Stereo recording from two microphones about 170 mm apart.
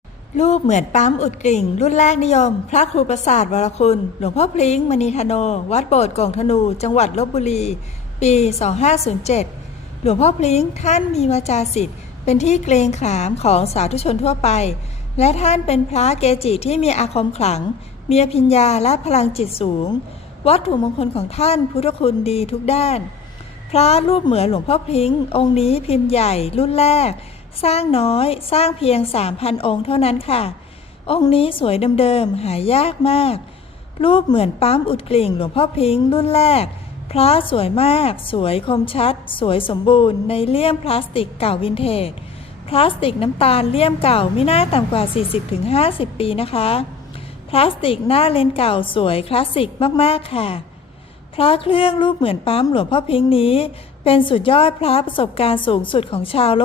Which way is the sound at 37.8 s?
35° left (ahead or behind).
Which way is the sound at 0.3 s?
40° left (ahead or behind).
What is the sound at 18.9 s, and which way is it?
A woman's voice, 40° left (ahead or behind).